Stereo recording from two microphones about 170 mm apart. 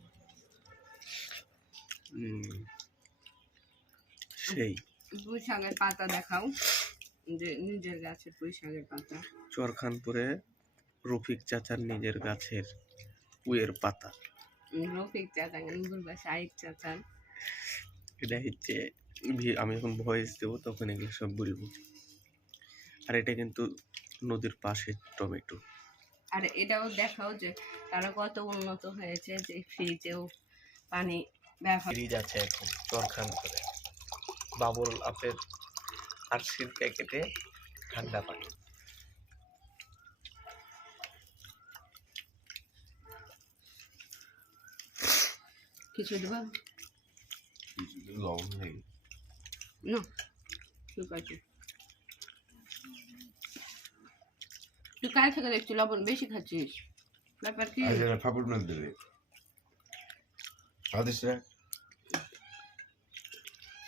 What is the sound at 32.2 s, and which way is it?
Speech, 20° left (ahead or behind).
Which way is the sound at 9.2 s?
15° left (ahead or behind).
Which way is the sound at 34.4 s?
10° left (ahead or behind).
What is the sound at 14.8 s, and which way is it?
Speech, 15° right (ahead or behind).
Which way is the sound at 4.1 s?
10° left (ahead or behind).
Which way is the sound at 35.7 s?
20° left (ahead or behind).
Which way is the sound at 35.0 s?
5° left (ahead or behind).